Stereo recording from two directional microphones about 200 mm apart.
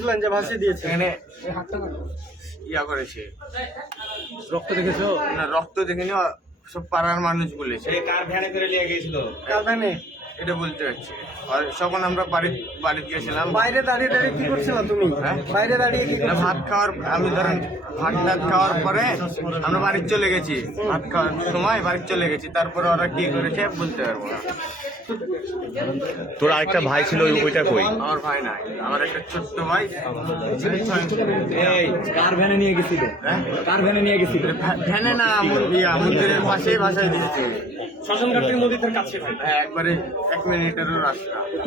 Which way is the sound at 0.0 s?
5° right (ahead or behind).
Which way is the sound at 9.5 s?
10° right (ahead or behind).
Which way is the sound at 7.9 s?
45° left (ahead or behind).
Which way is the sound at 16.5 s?
Centre (ahead or behind).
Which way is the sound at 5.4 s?
5° right (ahead or behind).